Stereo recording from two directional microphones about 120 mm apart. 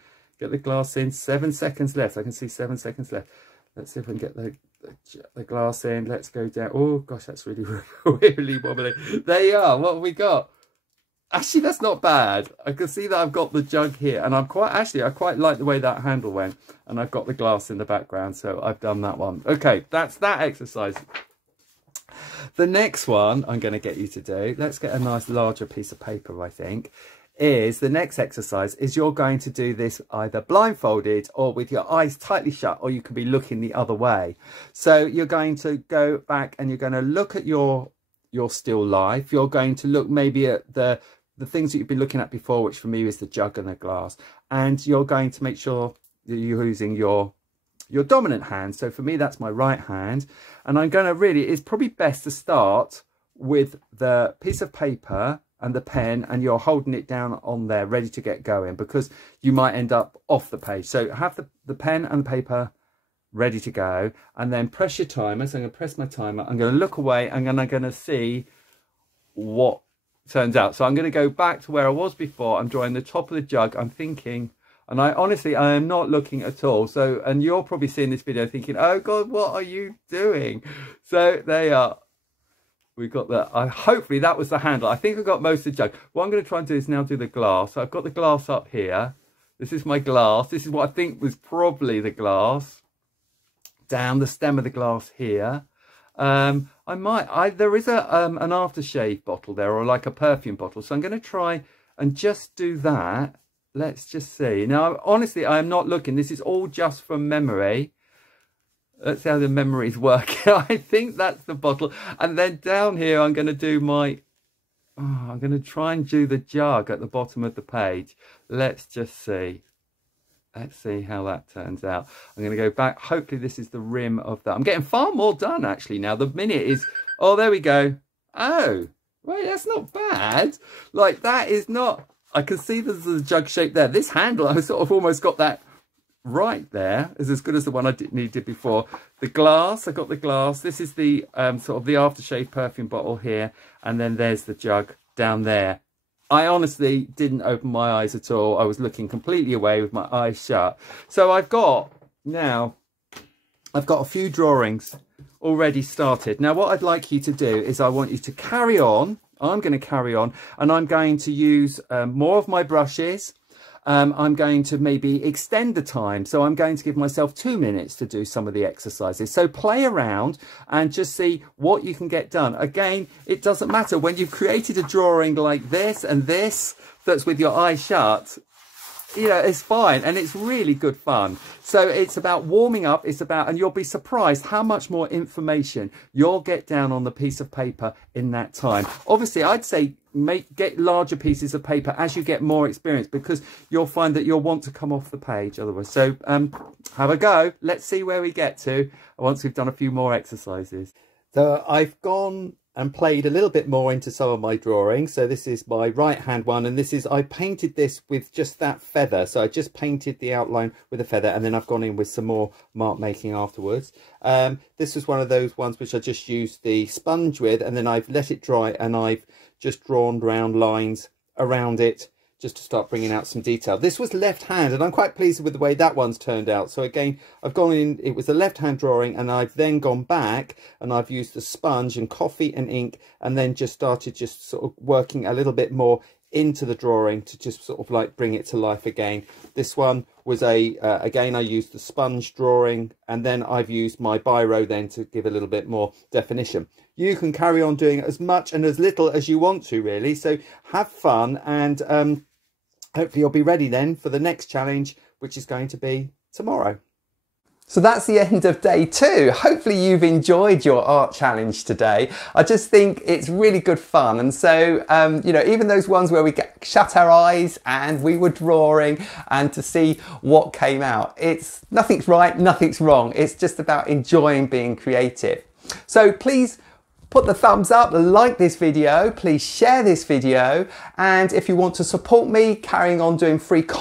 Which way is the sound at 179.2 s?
25° right (ahead or behind).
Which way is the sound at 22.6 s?
55° right (ahead or behind).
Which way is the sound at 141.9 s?
15° right (ahead or behind).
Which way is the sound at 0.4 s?
30° right (ahead or behind).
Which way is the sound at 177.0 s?
20° right (ahead or behind).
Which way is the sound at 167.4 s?
45° right (ahead or behind).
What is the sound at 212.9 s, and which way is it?
Speech, 40° right (ahead or behind).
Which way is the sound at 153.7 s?
35° right (ahead or behind).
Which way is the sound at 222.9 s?
65° right (ahead or behind).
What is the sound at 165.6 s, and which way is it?
Speech, 30° right (ahead or behind).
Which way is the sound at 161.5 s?
15° right (ahead or behind).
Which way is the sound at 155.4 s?
5° left (ahead or behind).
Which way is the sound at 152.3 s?
25° left (ahead or behind).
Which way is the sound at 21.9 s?
30° right (ahead or behind).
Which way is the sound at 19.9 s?
Centre (ahead or behind).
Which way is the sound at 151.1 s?
5° right (ahead or behind).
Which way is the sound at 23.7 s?
55° right (ahead or behind).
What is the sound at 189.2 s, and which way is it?
Speech, 25° right (ahead or behind).